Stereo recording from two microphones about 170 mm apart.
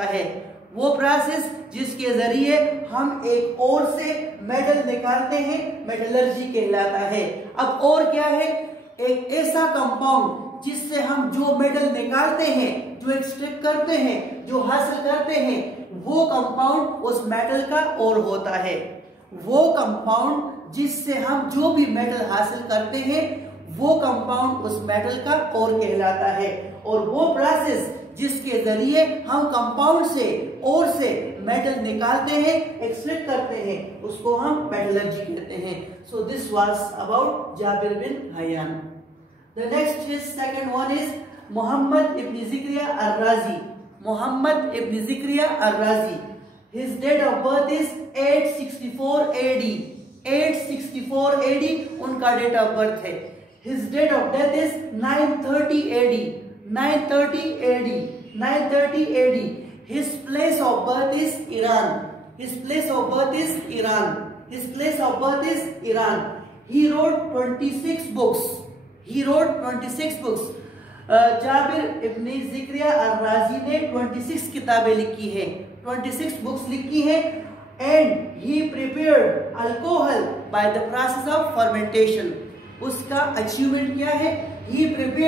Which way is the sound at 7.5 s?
5° left (ahead or behind).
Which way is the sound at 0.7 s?
5° right (ahead or behind).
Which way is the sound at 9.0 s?
20° left (ahead or behind).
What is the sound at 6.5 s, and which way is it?
A woman's voice, 15° right (ahead or behind).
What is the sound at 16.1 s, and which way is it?
A man's voice, 20° left (ahead or behind).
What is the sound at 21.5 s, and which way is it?
A woman's voice, 20° right (ahead or behind).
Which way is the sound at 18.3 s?
5° right (ahead or behind).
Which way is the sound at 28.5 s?
20° right (ahead or behind).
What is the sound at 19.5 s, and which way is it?
Speech, 25° right (ahead or behind).